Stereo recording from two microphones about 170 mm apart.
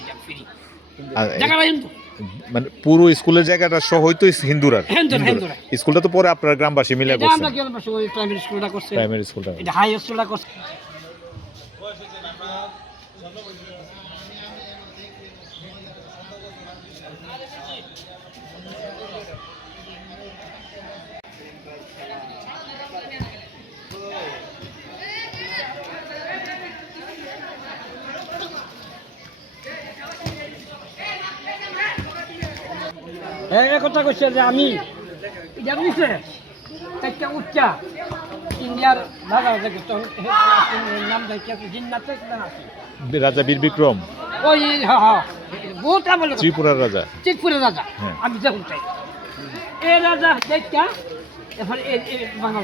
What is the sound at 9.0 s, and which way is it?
Speech, 30° left (ahead or behind).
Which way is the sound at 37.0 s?
10° left (ahead or behind).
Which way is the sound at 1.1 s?
20° left (ahead or behind).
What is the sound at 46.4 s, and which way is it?
Speech, 25° left (ahead or behind).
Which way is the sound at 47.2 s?
5° left (ahead or behind).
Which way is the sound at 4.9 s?
Centre (ahead or behind).